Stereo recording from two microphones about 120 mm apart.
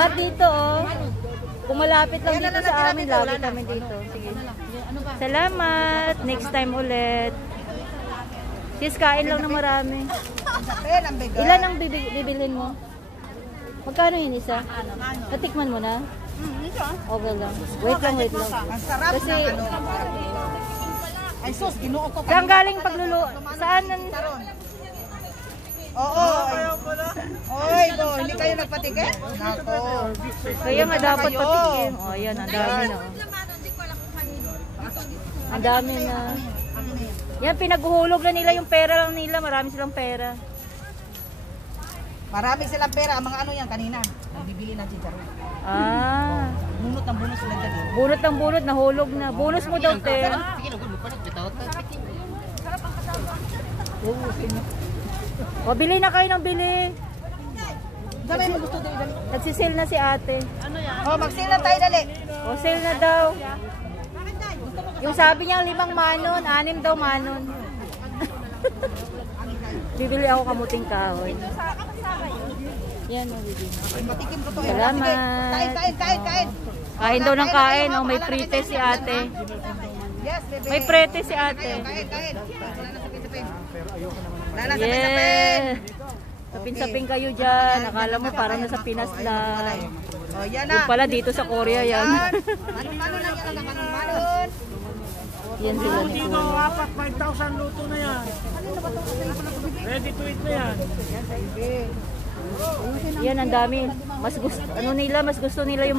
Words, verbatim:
At dito, oh. Kung malapit lang dito sa amin, lagi kami dito. Sige. Salamat. Next time ulit. Sis, kain lang ng marami. Ilan ang bibilhin mo? Magkano yun isa? Natikman mo na? Okay lang. Wait lang, wait lang. Kasi... Ay sus, ginuot ko. Saan galing paglulu? Saan? Oo. Oy, go. Hindi kayo nagpatikin? Nako. Kaya nga dapat patikin. O, yan. Ang dami na. Ang dami na. Yan, pinaghuhulog na nila yung pera lang nila. Marami silang pera. Marami silang pera. Ang mga ano yan kanina. Nagbibili ng chicharon. Ah. Bunot ng bunot sila dyan. Bunot ng bunot. Nahulog na. Bonus mo daw, te. O, bili na kayo ng bili. Dali mo gusto din. Nagsisale na si ate. Ano yan? O, mag-sale na tayo dali. O, sale na daw. Yung sabi niya limang manon, anim daw manon. Bibili ako kamuting kahoy. Yan, o, bibili. Salamat. Kain, kain, kain, kain. Kain daw ng kain. O, may pretest si ate. May pretest si ate. Kain, kain. Yeah. Sapin-sapin kayo dyan. Akala mo parang nasa Pinas lang. Yung pala dito sa Korea yan. Yan sila ni Kuya. five thousand luto na yan. Ready to eat na yan. Yan, ang dami. Mas gusto, ano nila, mas gusto nila yung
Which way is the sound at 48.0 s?
15° left (ahead or behind).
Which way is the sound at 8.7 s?
10° left (ahead or behind).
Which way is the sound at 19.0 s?
30° left (ahead or behind).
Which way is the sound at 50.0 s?
15° left (ahead or behind).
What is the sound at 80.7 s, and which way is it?
Speech, 5° right (ahead or behind).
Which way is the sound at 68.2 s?
25° left (ahead or behind).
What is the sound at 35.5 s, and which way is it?
Speech, 25° left (ahead or behind).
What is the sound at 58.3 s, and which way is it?
Speech, 30° left (ahead or behind).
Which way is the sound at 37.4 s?
20° left (ahead or behind).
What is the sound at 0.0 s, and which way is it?
Speech, 30° left (ahead or behind).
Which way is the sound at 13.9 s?
35° left (ahead or behind).